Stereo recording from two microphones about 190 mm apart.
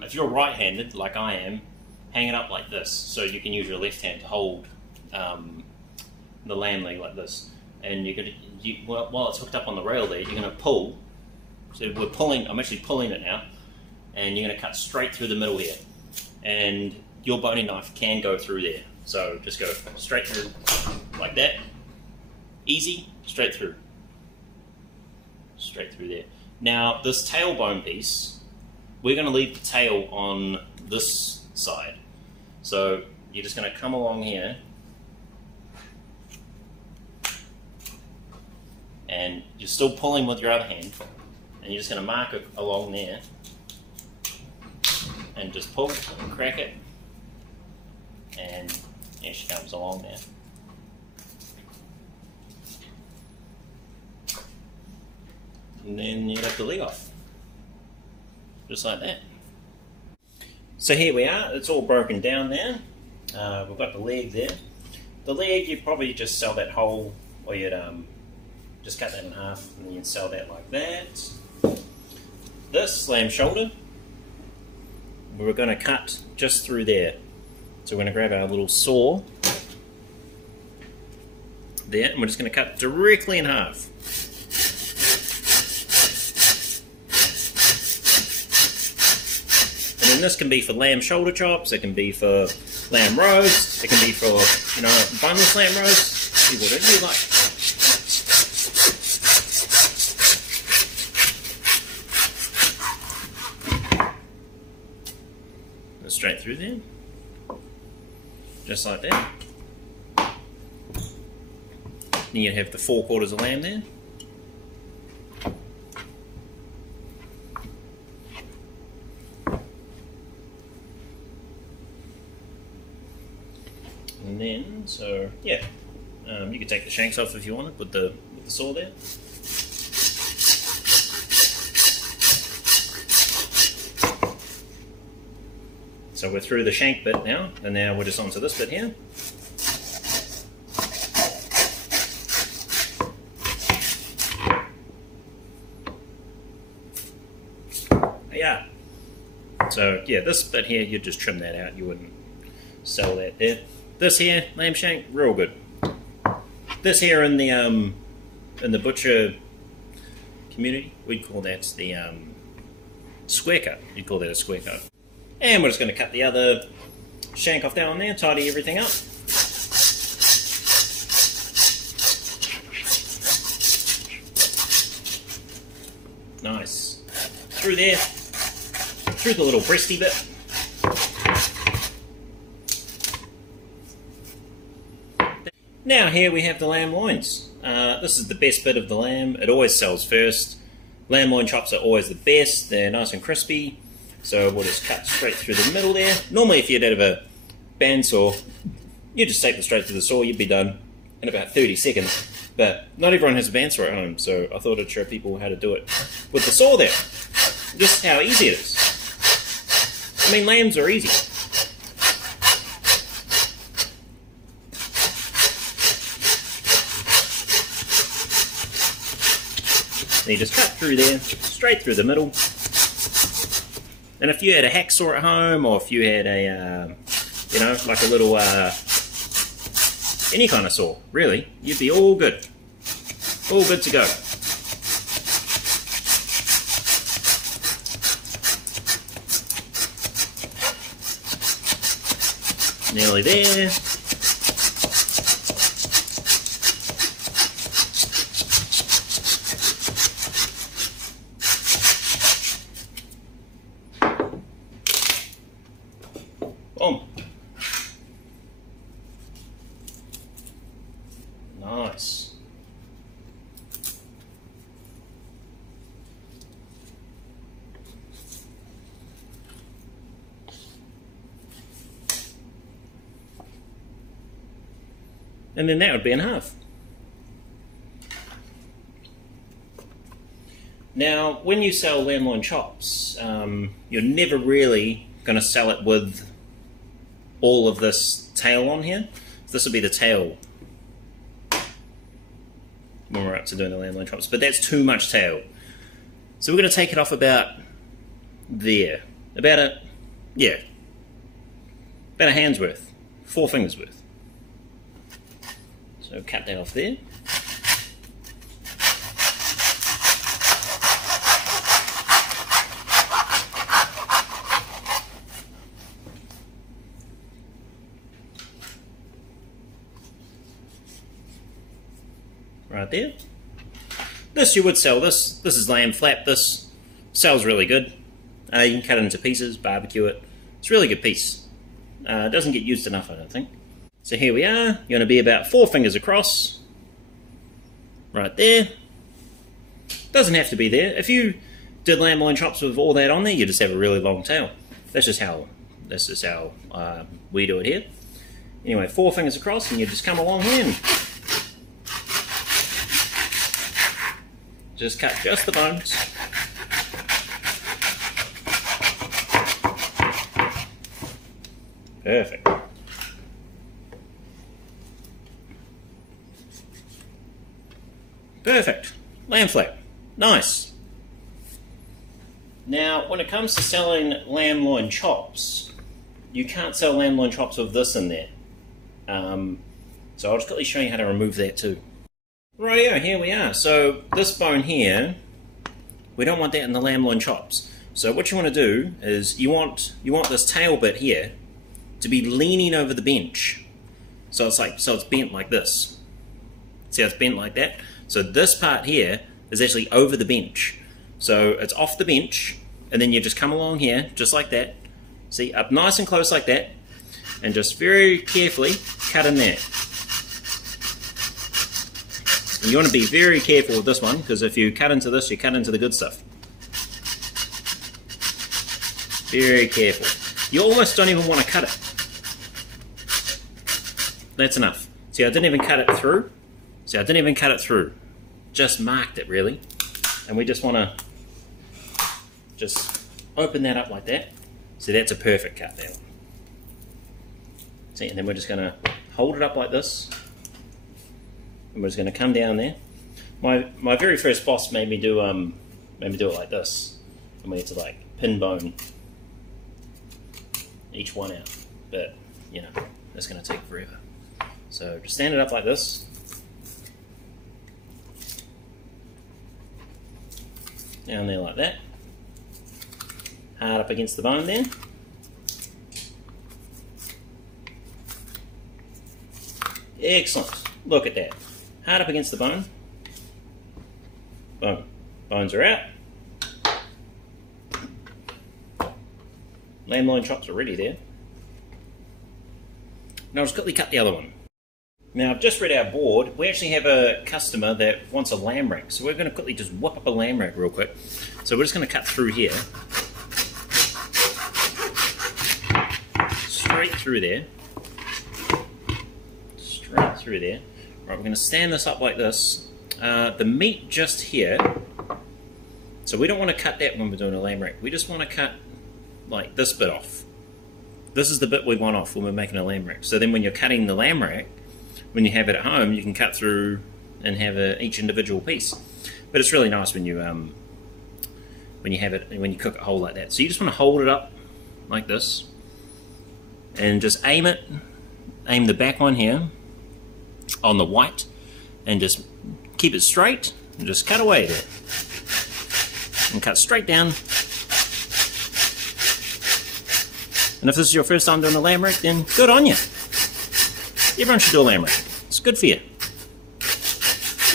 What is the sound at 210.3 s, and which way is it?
Speech, 55° left (ahead or behind).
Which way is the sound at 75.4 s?
55° left (ahead or behind).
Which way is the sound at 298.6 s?
60° left (ahead or behind).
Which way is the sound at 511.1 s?
50° left (ahead or behind).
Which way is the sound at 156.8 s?
60° left (ahead or behind).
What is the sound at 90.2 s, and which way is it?
Speech, 55° left (ahead or behind).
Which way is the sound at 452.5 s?
40° left (ahead or behind).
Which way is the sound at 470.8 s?
50° left (ahead or behind).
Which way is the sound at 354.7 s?
60° left (ahead or behind).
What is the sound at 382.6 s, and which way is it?
Speech, 60° left (ahead or behind).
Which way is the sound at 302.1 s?
60° left (ahead or behind).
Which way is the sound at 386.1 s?
55° left (ahead or behind).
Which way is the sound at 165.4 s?
45° left (ahead or behind).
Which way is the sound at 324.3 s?
60° left (ahead or behind).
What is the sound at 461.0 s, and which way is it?
Speech, 50° left (ahead or behind).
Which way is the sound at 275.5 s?
55° left (ahead or behind).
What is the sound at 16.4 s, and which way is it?
Speech, 25° right (ahead or behind).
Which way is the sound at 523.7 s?
65° left (ahead or behind).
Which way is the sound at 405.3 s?
55° left (ahead or behind).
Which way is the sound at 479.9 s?
55° left (ahead or behind).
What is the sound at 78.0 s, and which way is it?
Speech, 55° left (ahead or behind).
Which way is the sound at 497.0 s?
60° left (ahead or behind).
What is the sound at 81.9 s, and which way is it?
Speech, 55° left (ahead or behind).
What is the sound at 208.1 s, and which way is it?
Speech, 60° left (ahead or behind).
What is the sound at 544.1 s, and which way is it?
Speech, 50° left (ahead or behind).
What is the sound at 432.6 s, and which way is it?
Speech, 50° left (ahead or behind).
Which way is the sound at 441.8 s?
60° left (ahead or behind).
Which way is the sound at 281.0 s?
50° left (ahead or behind).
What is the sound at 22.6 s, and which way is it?
A man's voice, 30° right (ahead or behind).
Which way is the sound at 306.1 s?
50° left (ahead or behind).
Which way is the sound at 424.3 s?
65° left (ahead or behind).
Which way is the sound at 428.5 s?
60° left (ahead or behind).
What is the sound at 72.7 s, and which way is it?
Speech, 45° left (ahead or behind).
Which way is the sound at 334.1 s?
55° left (ahead or behind).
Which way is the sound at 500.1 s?
50° left (ahead or behind).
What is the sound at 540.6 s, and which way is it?
Speech, 50° left (ahead or behind).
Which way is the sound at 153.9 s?
55° left (ahead or behind).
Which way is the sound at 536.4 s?
50° left (ahead or behind).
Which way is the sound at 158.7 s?
55° left (ahead or behind).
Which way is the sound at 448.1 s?
40° left (ahead or behind).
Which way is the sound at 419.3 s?
60° left (ahead or behind).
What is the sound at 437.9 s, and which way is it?
Speech, 50° left (ahead or behind).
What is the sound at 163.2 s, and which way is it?
Speech, 50° left (ahead or behind).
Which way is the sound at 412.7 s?
65° left (ahead or behind).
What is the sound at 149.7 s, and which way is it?
Speech, 55° left (ahead or behind).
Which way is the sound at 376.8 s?
45° left (ahead or behind).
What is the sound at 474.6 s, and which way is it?
Speech, 55° left (ahead or behind).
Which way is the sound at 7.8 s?
25° right (ahead or behind).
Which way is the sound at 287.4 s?
55° left (ahead or behind).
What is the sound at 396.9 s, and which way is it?
Speech, 55° left (ahead or behind).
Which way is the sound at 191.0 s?
55° left (ahead or behind).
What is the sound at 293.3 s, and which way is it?
Speech, 55° left (ahead or behind).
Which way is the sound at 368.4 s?
55° left (ahead or behind).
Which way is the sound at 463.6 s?
50° left (ahead or behind).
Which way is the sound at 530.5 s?
45° left (ahead or behind).